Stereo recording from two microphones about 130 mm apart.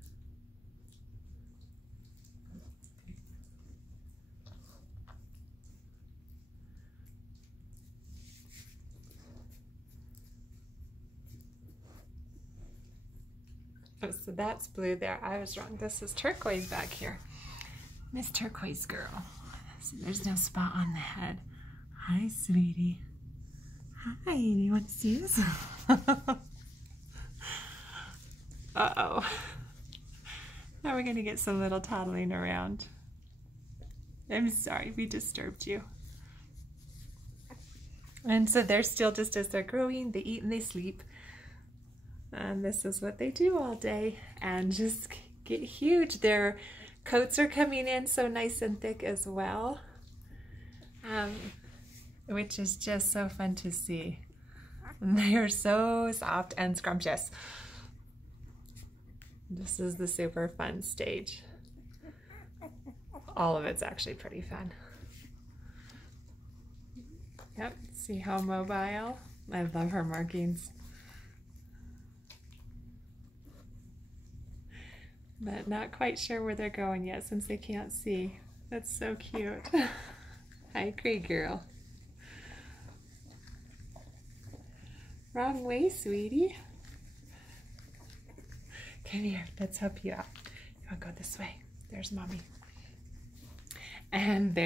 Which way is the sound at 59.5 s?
10° right (ahead or behind).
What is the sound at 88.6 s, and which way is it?
Speech, 10° right (ahead or behind).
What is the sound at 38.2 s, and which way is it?
Speech, 15° right (ahead or behind).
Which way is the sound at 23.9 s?
20° right (ahead or behind).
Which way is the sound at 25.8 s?
10° right (ahead or behind).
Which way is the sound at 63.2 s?
5° right (ahead or behind).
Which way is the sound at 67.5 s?
5° right (ahead or behind).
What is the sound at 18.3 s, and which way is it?
A woman's voice, 10° right (ahead or behind).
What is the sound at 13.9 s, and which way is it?
A woman's voice, 10° right (ahead or behind).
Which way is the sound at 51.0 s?
5° right (ahead or behind).